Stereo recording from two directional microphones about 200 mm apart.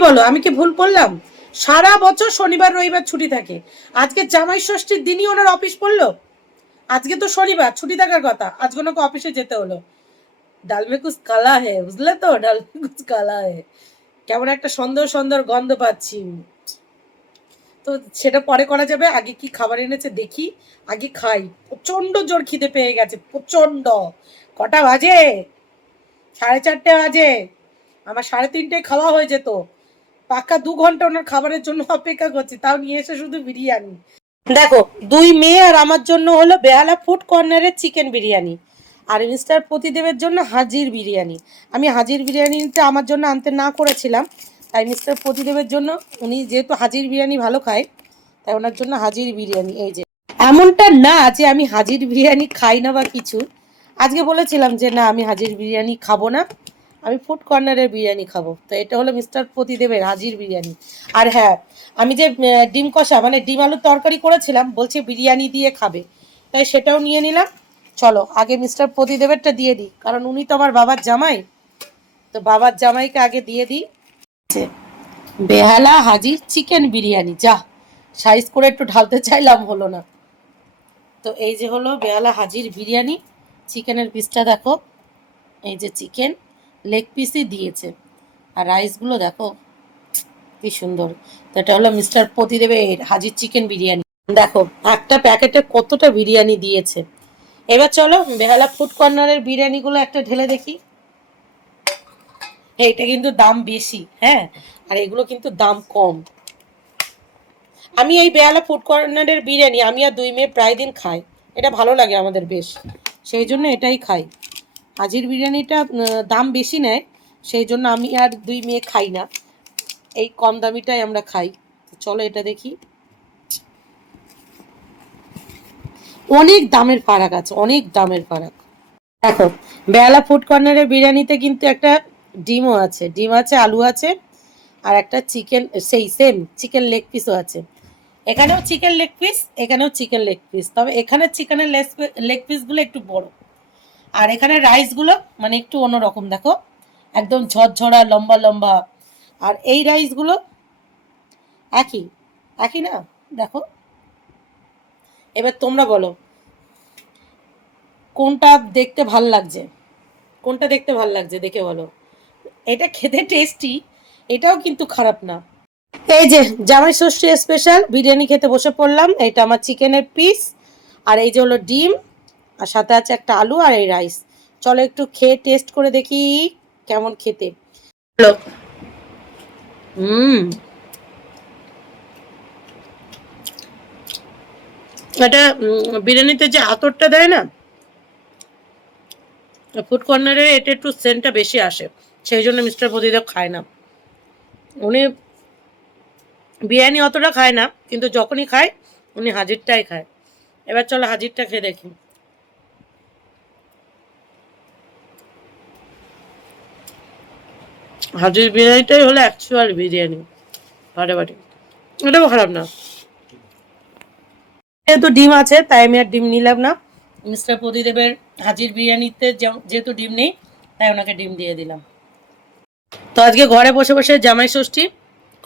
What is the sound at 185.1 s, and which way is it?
Speech, 15° left (ahead or behind).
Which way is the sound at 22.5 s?
25° left (ahead or behind).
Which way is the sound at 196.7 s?
10° left (ahead or behind).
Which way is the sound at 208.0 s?
15° left (ahead or behind).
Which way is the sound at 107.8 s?
25° right (ahead or behind).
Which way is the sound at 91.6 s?
20° right (ahead or behind).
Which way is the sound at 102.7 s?
30° right (ahead or behind).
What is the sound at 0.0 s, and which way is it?
A woman's voice, 20° left (ahead or behind).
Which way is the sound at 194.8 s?
10° left (ahead or behind).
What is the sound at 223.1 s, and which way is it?
Speech, 15° left (ahead or behind).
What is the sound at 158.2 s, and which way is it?
Speech, 25° right (ahead or behind).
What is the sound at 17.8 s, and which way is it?
A woman's voice, 25° left (ahead or behind).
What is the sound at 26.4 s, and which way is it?
Speech, 20° left (ahead or behind).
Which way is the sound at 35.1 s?
15° right (ahead or behind).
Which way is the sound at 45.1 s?
10° right (ahead or behind).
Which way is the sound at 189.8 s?
15° left (ahead or behind).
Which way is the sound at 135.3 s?
20° right (ahead or behind).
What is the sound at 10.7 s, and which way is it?
A woman's voice, 25° left (ahead or behind).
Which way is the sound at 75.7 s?
25° right (ahead or behind).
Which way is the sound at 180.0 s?
15° left (ahead or behind).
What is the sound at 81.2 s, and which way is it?
A woman's voice, 25° right (ahead or behind).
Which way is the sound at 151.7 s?
25° right (ahead or behind).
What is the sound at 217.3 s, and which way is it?
A woman's voice, 30° right (ahead or behind).